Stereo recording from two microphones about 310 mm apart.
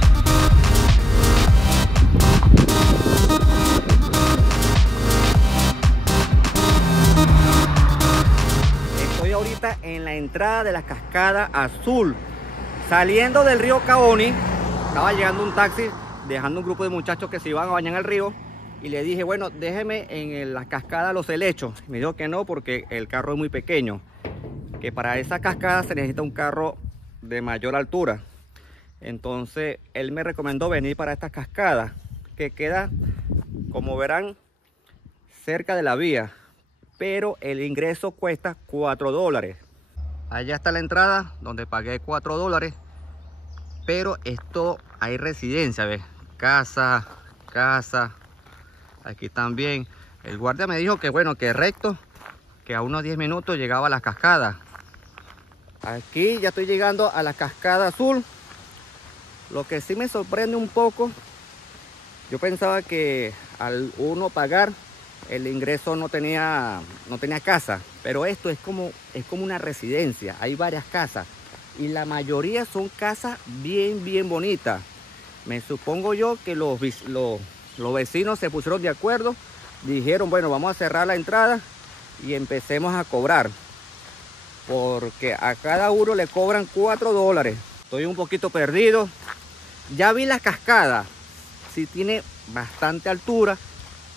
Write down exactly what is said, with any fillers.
Estoy ahorita en la entrada de la Cascada Azul, saliendo del río Caoni. Estaba llegando un taxi, dejando un grupo de muchachos que se iban a bañar al río, y le dije, bueno, déjeme en la cascada Los Helechos. Me dijo que no, porque el carro es muy pequeño, que para esa cascada se necesita un carro de mayor altura. Entonces él me recomendó venir para esta cascada, que queda, como verán, cerca de la vía, pero el ingreso cuesta cuatro dólares. Allá está la entrada, donde pagué cuatro dólares. Pero esto hay residencia, ¿ves? Casa, casa. Aquí también. El guardia me dijo que bueno, que recto, que a unos diez minutos llegaba a la cascada. Aquí ya estoy llegando a la Cascada Azul. Lo que sí me sorprende un poco, yo pensaba que al uno pagar el ingreso no tenía, no tenía casa, pero esto es como, es como una residencia. Hay varias casas y la mayoría son casas bien, bien bonitas. Me supongo yo que los, los, los vecinos se pusieron de acuerdo, dijeron, bueno, vamos a cerrar la entrada y empecemos a cobrar, porque a cada uno le cobran cuatro dólares. Estoy un poquito perdido. Ya vi la cascada, sí tiene bastante altura,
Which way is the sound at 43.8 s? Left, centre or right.
Centre.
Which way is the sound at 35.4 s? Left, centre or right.
Centre.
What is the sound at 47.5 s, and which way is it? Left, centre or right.
Speech, centre.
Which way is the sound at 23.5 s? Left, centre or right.
Centre.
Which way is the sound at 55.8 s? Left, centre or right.
Centre.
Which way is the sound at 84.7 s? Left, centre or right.
Centre.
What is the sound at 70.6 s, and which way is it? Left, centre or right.
Speech, centre.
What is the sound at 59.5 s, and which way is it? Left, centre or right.
Speech, centre.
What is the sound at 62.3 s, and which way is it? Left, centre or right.
Speech, centre.